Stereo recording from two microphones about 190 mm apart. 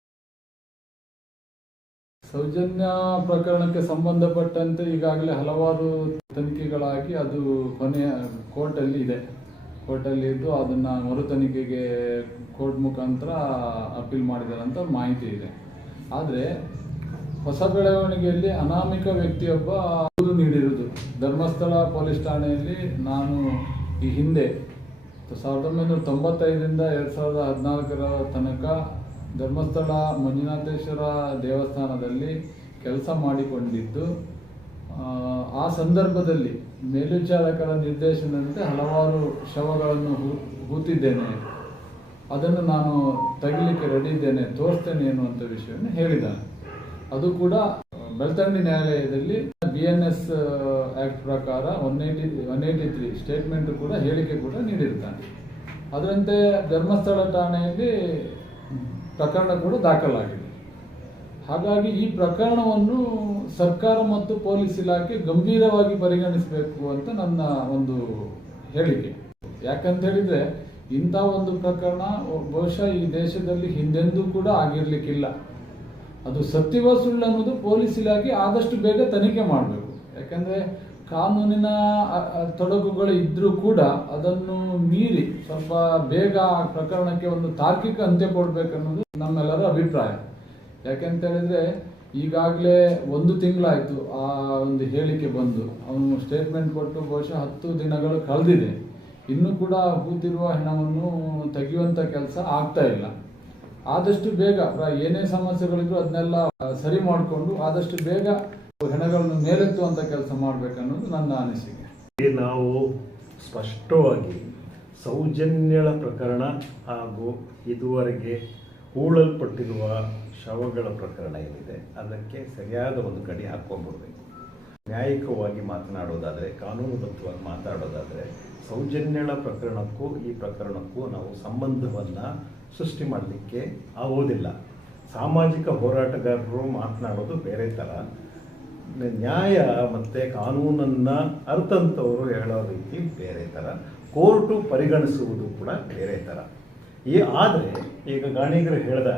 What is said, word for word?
ಸೌಜನ್ಯ ಪ್ರಕರಣಕ್ಕೆ ಸಂಬಂಧಪಟ್ಟಂತೆ ಈಗಾಗಲೇ ಹಲವಾರು ತನಿಖೆಗಳಾಗಿ ಅದು ಕೊನೆಯ ಕೋರ್ಟಲ್ಲಿ ಇದೆ. ಕೋರ್ಟಲ್ಲಿ ಇದ್ದು ಅದನ್ನು ಮರು ತನಿಖೆಗೆ ಕೋರ್ಟ್ ಮುಖಾಂತರ ಅಪೀಲ್ ಮಾಡಿದ್ದಾರೆ ಅಂತ ಮಾಹಿತಿ ಇದೆ. ಆದರೆ ಹೊಸ ಬೆಳವಣಿಗೆಯಲ್ಲಿ ಅನಾಮಿಕ ವ್ಯಕ್ತಿಯೊಬ್ಬ ದೂರು ನೀಡಿರುವುದು ಧರ್ಮಸ್ಥಳ ಪೊಲೀಸ್ ಠಾಣೆಯಲ್ಲಿ. ನಾನು ಈ ಹಿಂದೆ ಸಾವಿರದ ಒಂಬೈನೂರ ತೊಂಬತ್ತೈದರಿಂದ ಎರಡು ಸಾವಿರದ ಹದಿನಾಲ್ಕರ ತನಕ ಧರ್ಮಸ್ಥಳ ಮಂಜುನಾಥೇಶ್ವರ ದೇವಸ್ಥಾನದಲ್ಲಿ ಕೆಲಸ ಮಾಡಿಕೊಂಡಿದ್ದು, ಆ ಸಂದರ್ಭದಲ್ಲಿ ಮೇಲ್ವಿಚಾರಕರ ನಿರ್ದೇಶನದಂತೆ ಹಲವಾರು ಶವಗಳನ್ನು ಹೂತಿದ್ದೇನೆ, ಅದನ್ನು ನಾನು ತೆಗಿಲಿಕ್ಕೆ ರೆಡಿ ಇದ್ದೇನೆ, ತೋರಿಸ್ತೇನೆ ಎನ್ನುವಂಥ ವಿಷಯವನ್ನು ಹೇಳಿದ್ದಾನೆ. ಅದು ಕೂಡ ಬೆಳ್ತಂಗಡಿ ನ್ಯಾಯಾಲಯದಲ್ಲಿ ಬಿ ಎನ್ ಎಸ್ ಆ್ಯಕ್ಟ್ ಪ್ರಕಾರ one eighty one eighty three statement ಕೂಡ ಹೇಳಿಕೆ ಕೂಡ ನೀಡಿರ್ತಾನೆ. ಅದರಂತೆ ಧರ್ಮಸ್ಥಳ ಠಾಣೆಯಲ್ಲಿ ಪ್ರಕರಣ ಕೂಡ ದಾಖಲಾಗಿದೆ. ಹಾಗಾಗಿ ಈ ಪ್ರಕರಣವನ್ನು ಸರ್ಕಾರ ಮತ್ತು ಪೊಲೀಸ್ ಇಲಾಖೆ ಗಂಭೀರವಾಗಿ ಪರಿಗಣಿಸಬೇಕು ಅಂತ ನನ್ನ ಒಂದು ಹೇಳಿಕೆ. ಯಾಕಂತ ಹೇಳಿದ್ರೆ ಇಂಥ ಒಂದು ಪ್ರಕರಣ ಬಹುಶಃ ಈ ದೇಶದಲ್ಲಿ ಹಿಂದೆಂದೂ ಕೂಡ ಆಗಿರ್ಲಿಕ್ಕಿಲ್ಲ. ಅದು ಸತ್ಯವೋ ಸುಳ್ಳು ಅನ್ನೋದು ಪೊಲೀಸ್ ಇಲಾಖೆ ಆದಷ್ಟು ಬೇಗ ತನಿಖೆ ಮಾಡಬೇಕು. ಯಾಕಂದರೆ ಕಾನೂನಿನ ತೊಡಕುಗಳು ಇದ್ದರೂ ಕೂಡ ಅದನ್ನು ಮೀರಿ ಸ್ವಲ್ಪ ಬೇಗ ಆ ಪ್ರಕರಣಕ್ಕೆ ಒಂದು ತಾರ್ಕಿಕ ಅಂತ್ಯ ಕೊಡಬೇಕನ್ನೋದು ನಮ್ಮೆಲ್ಲರ ಅಭಿಪ್ರಾಯ. ಯಾಕೆಂತ ಹೇಳಿದ್ರೆ ಈಗಾಗಲೇ ಒಂದು ತಿಂಗಳಾಯಿತು ಆ ಒಂದು ಹೇಳಿಕೆ ಬಂದು, ಅವನು ಸ್ಟೇಟ್ಮೆಂಟ್ ಕೊಟ್ಟು ಬಹುಶಃ ಹತ್ತು ದಿನಗಳು ಕಳೆದಿದೆ. ಇನ್ನೂ ಕೂಡ ಕೂತಿರುವ ಹಣವನ್ನು ತೆಗೆಯುವಂಥ ಕೆಲಸ ಆಗ್ತಾ ಇಲ್ಲ. ಆದಷ್ಟು ಬೇಗ ಏನೇ ಸಮಸ್ಯೆಗಳಿದ್ರು ಅದನ್ನೆಲ್ಲ ಸರಿ ಮಾಡಿಕೊಂಡು ಆದಷ್ಟು ಬೇಗ ಹೆಣಗಳನ್ನು ಮೇಲೆತ್ತುವಂಥ ಕೆಲಸ ಮಾಡಬೇಕನ್ನೋದು ನನ್ನ ಅನಿಸಿಕೆ. ನಾವು ಸ್ಪಷ್ಟವಾಗಿ ಸೌಜನ್ಯಳ ಪ್ರಕರಣ ಹಾಗೂ ಇದುವರೆಗೆ ಹೂಳಲ್ಪಟ್ಟಿರುವ ಶವಗಳ ಪ್ರಕರಣ ಏನಿದೆ ಅದಕ್ಕೆ ಸರಿಯಾದ ಒಂದು ಕಡಿ ಹಾಕ್ಕೊಂಡ್ಬಿಡ್ಬೇಕು. ನ್ಯಾಯಿಕವಾಗಿ ಮಾತನಾಡೋದಾದರೆ, ಕಾನೂನುಬದ್ಧವಾಗಿ ಮಾತಾಡೋದಾದರೆ ಸೌಜನ್ಯಳ ಪ್ರಕರಣಕ್ಕೂ ಈ ಪ್ರಕರಣಕ್ಕೂ ನಾವು ಸಂಬಂಧವನ್ನು ಸೃಷ್ಟಿ ಮಾಡಲಿಕ್ಕೆ ಆಗೋದಿಲ್ಲ. ಸಾಮಾಜಿಕ ಹೋರಾಟಗಾರರು ಮಾತನಾಡೋದು ಬೇರೆ ಥರ, ನ್ಯಾಯ ಮತ್ತು ಕಾನೂನನ್ನು ಅರ್ಥಂಥವರು ಹೇಳೋ ರೀತಿ ಬೇರೆ ಥರ, ಕೋರ್ಟು ಪರಿಗಣಿಸುವುದು ಕೂಡ ಬೇರೆ ಥರ. ಈ ಆದರೆ ಈಗ ಗಾಣಿಗರು ಹೇಳಿದ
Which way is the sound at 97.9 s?
25° left (ahead or behind).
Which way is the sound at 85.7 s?
20° left (ahead or behind).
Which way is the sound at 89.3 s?
20° left (ahead or behind).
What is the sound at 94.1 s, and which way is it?
Speech, 20° left (ahead or behind).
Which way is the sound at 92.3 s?
25° left (ahead or behind).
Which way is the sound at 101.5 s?
25° left (ahead or behind).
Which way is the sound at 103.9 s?
20° left (ahead or behind).